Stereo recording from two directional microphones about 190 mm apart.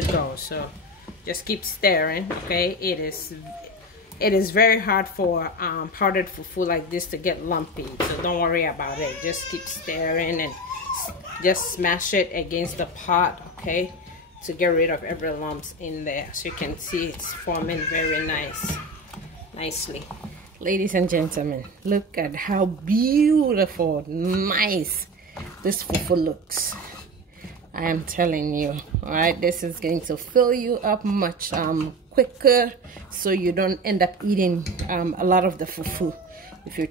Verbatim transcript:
go. So just keep stirring, okay? It is it is very hard for um, powdered fufu like this to get lumpy, so don't worry about it. Just keep stirring and just smash it against the pot, okay, to get rid of every lumps in there. So you can see it's forming very nice, nicely. Ladies and gentlemen, look at how beautiful, nice this fufu looks. I am telling you, all right, this is going to fill you up much um, quicker, so you don't end up eating um, a lot of the fufu if you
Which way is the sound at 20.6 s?
45° right (ahead or behind).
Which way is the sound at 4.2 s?
55° left (ahead or behind).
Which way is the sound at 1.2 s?
50° left (ahead or behind).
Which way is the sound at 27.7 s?
45° right (ahead or behind).